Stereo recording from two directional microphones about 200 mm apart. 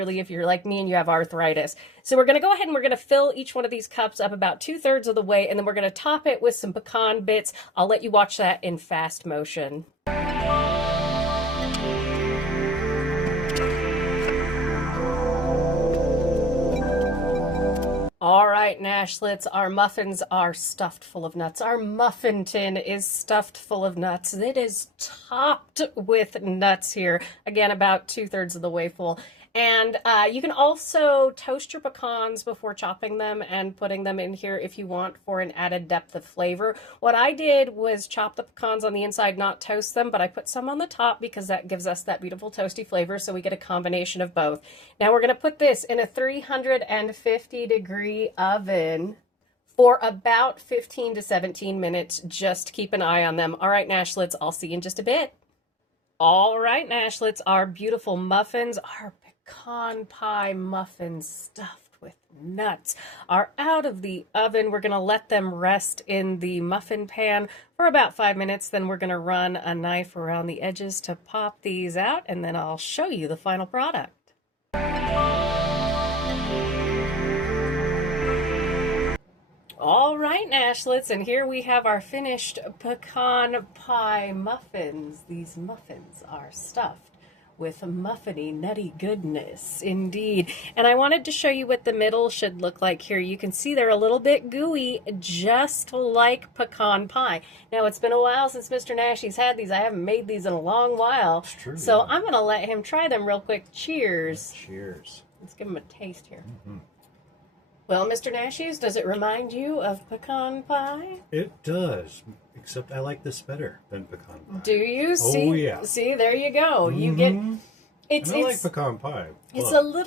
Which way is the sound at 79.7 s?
35° left (ahead or behind).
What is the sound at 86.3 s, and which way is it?
A woman's voice, 35° left (ahead or behind).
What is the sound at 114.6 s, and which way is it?
A woman's voice, 35° left (ahead or behind).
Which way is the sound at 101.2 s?
30° left (ahead or behind).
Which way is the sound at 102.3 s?
35° left (ahead or behind).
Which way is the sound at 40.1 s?
30° left (ahead or behind).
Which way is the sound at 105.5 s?
35° left (ahead or behind).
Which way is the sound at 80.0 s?
35° left (ahead or behind).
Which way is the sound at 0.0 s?
30° left (ahead or behind).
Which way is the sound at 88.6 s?
35° left (ahead or behind).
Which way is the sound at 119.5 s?
40° left (ahead or behind).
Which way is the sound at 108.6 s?
35° left (ahead or behind).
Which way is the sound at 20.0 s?
30° left (ahead or behind).